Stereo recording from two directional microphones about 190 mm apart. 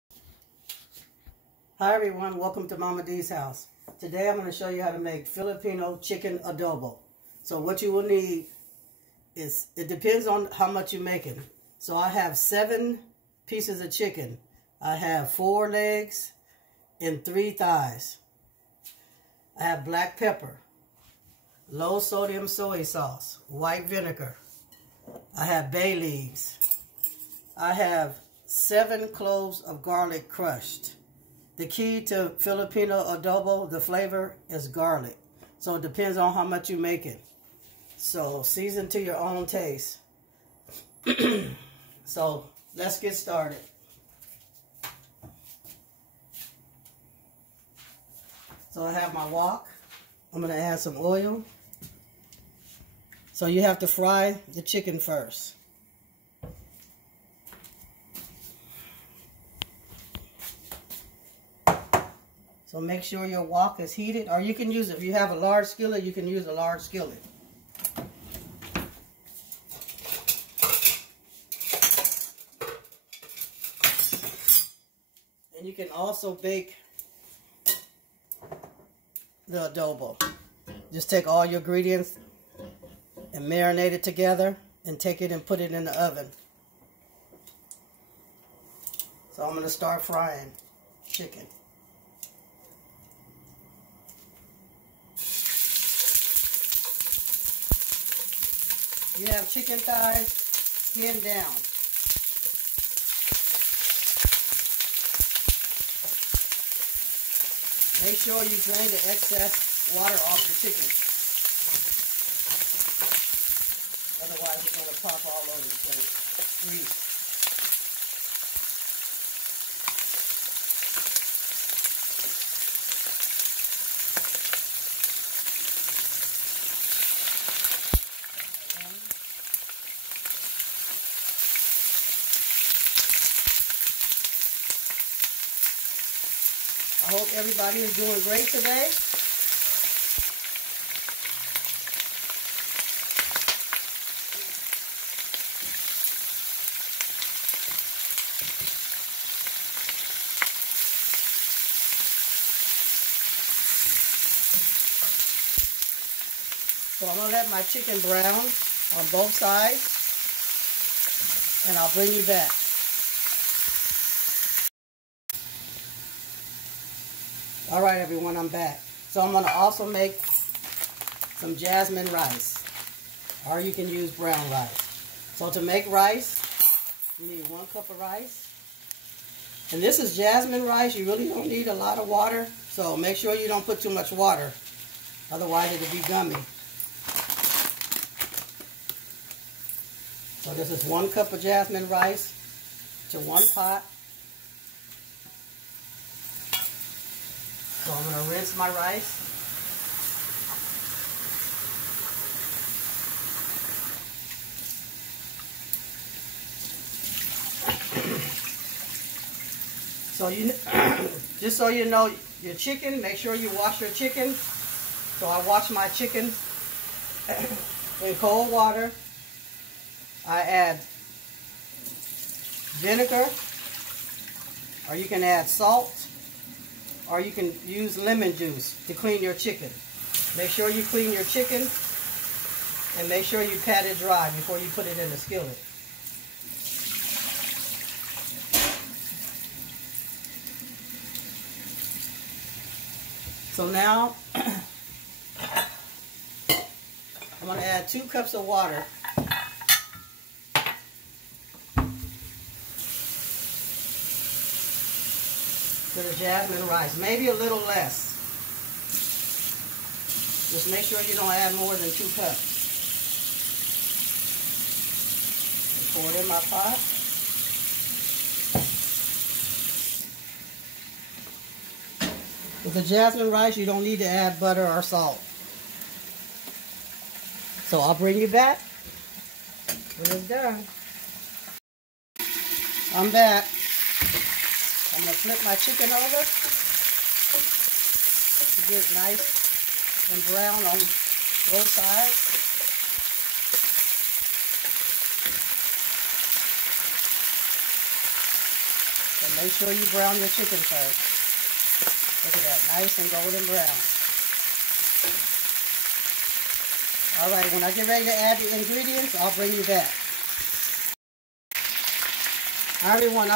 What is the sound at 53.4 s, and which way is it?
Speech, 90° right.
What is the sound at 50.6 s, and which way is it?
Speech, 90° right.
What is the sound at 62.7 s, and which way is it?
Speech, 65° right (ahead or behind).